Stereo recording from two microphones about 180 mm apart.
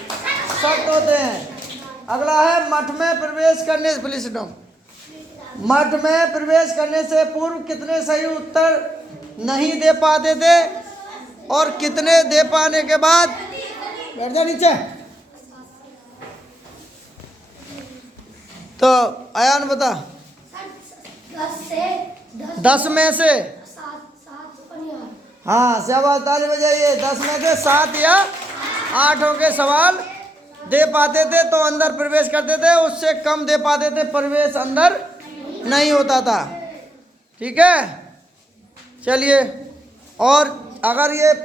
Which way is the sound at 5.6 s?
5° right (ahead or behind).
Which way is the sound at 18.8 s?
Centre (ahead or behind).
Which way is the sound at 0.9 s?
10° right (ahead or behind).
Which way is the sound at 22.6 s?
10° right (ahead or behind).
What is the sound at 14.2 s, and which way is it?
A woman's voice, 35° left (ahead or behind).